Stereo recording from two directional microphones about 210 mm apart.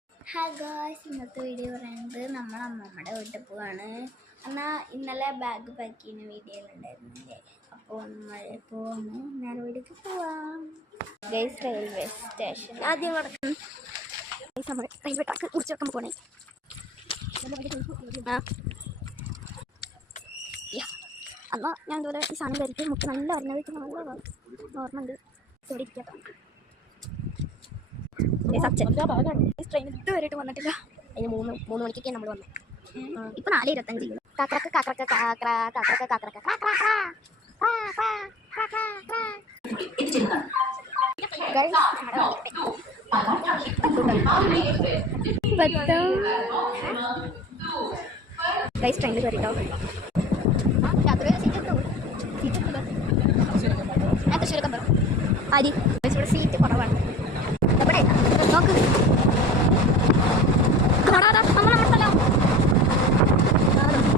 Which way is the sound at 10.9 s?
10° right (ahead or behind).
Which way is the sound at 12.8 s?
10° left (ahead or behind).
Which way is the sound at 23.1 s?
20° right (ahead or behind).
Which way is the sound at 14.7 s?
10° right (ahead or behind).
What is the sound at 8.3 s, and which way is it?
A child's voice, 10° right (ahead or behind).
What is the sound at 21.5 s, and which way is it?
A woman's voice, 10° right (ahead or behind).